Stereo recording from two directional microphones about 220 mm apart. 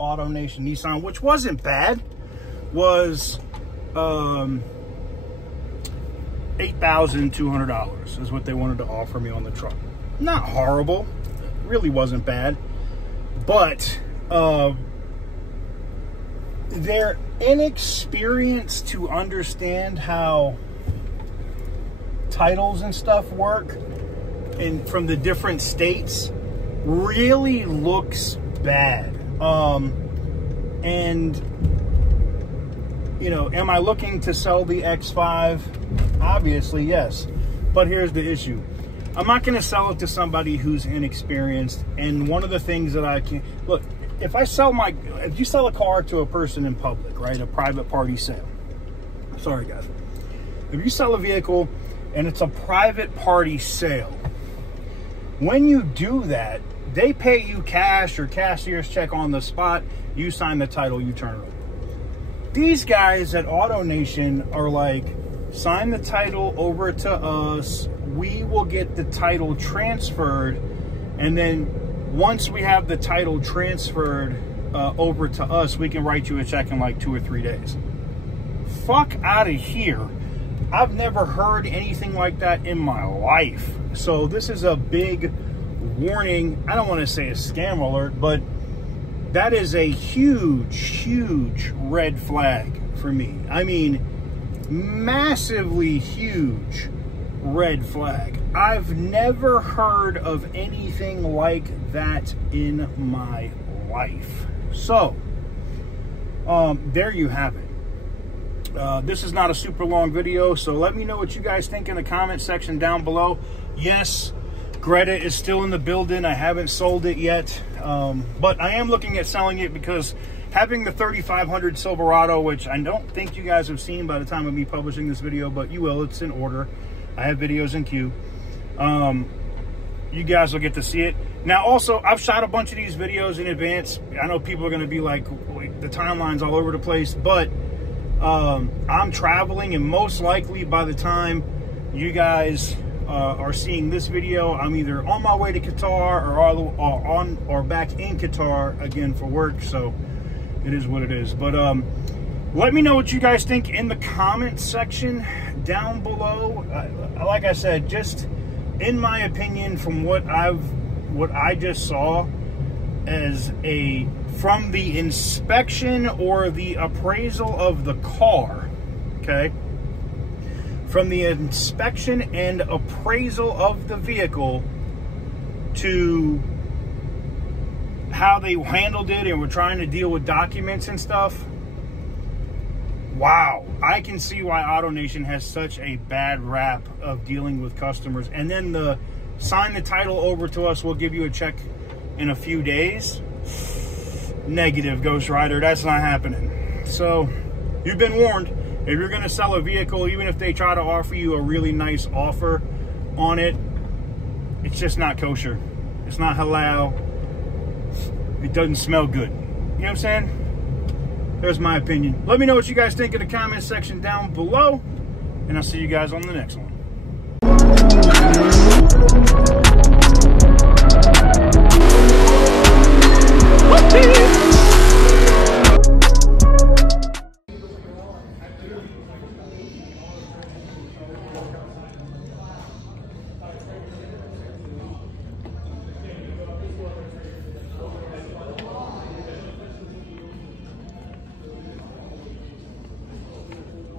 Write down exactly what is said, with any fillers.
AutoNation Nissan, which wasn't bad, was um, eight thousand two hundred dollars is what they wanted to offer me on the truck. Not horrible, really wasn't bad, but uh, they're inexperienced to understand how titles and stuff work, and from the different states, really looks bad. Um, and you know, am I looking to sell the X five? Obviously, yes. But here's the issue. I'm not going to sell it to somebody who's inexperienced. And one of the things that I can look, if I sell my, if you sell a car to a person in public, right, a private party sale. Sorry, guys. If you sell a vehicle and it's a private party sale, when you do that, they pay you cash or cashier's check on the spot. You sign the title, you turn it over. These guys at AutoNation are like, sign the title over to us. We will get the title transferred. And then once we have the title transferred uh, over to us, we can write you a check in like two or three days. Fuck out of here. I've never heard anything like that in my life. So this is a big warning. I don't want to say a scam alert, but that is a huge, huge red flag for me. I mean, massively huge red flag. I've never heard of anything like that in my life. So, um, there you have it. Uh, this is not a super long video, so let me know what you guys think in the comment section down below. Yes, Greta is still in the building. I haven't sold it yet, um, but I am looking at selling it because having the thirty-five hundred Silverado, which I don't think you guys have seen by the time of me publishing this video, but you will. It's in order. I have videos in queue. Um, you guys will get to see it. Now, also, I've shot a bunch of these videos in advance. I know people are going to be like, the timeline's all over the place, but um, I'm traveling, and most likely by the time you guys Uh, are seeing this video, I'm either on my way to Qatar or, all, or on or back in Qatar again for work. So it is what it is. But um, let me know what you guys think in the comment section down below. Uh, like I said, just in my opinion, from what I've what I just saw as a from the inspection or the appraisal of the car, okay. From the inspection and appraisal of the vehicle to how they handled it and were trying to deal with documents and stuff. Wow. I can see why AutoNation has such a bad rap of dealing with customers. And then the sign the title over to us, we'll give you a check in a few days. Negative, Ghost Rider. That's not happening. So you've been warned. If you're going to sell a vehicle, even if they try to offer you a really nice offer on it, it's just not kosher. It's not halal. It doesn't smell good. You know what I'm saying? There's my opinion. Let me know what you guys think in the comment section down below, and I'll see you guys on the next one.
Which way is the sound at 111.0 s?
15° right (ahead or behind).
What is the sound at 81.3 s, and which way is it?
Speech, 15° right (ahead or behind).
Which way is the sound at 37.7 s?
15° right (ahead or behind).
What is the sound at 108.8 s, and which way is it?
Speech, 10° right (ahead or behind).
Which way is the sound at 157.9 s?
15° right (ahead or behind).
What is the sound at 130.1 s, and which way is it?
Speech, 10° right (ahead or behind).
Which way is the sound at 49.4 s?
15° right (ahead or behind).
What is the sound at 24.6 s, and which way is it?
Speech, 15° right (ahead or behind).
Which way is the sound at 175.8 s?
10° right (ahead or behind).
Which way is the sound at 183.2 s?
10° right (ahead or behind).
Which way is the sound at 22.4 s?
25° right (ahead or behind).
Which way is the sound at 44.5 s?
15° right (ahead or behind).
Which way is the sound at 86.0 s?
15° right (ahead or behind).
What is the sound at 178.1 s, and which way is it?
Speech, 5° right (ahead or behind).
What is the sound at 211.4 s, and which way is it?
Speech, 10° right (ahead or behind).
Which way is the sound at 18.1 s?
20° right (ahead or behind).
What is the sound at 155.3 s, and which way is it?
Speech, 15° right (ahead or behind).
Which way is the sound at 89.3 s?
15° right (ahead or behind).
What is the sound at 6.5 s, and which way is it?
Speech, 10° right (ahead or behind).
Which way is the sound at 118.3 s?
15° right (ahead or behind).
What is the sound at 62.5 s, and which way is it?
Speech, 10° right (ahead or behind).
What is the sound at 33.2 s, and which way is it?
Speech, 15° right (ahead or behind).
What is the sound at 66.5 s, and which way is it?
Speech, 15° right (ahead or behind).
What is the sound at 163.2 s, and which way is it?
Speech, 10° right (ahead or behind).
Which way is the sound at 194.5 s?
10° right (ahead or behind).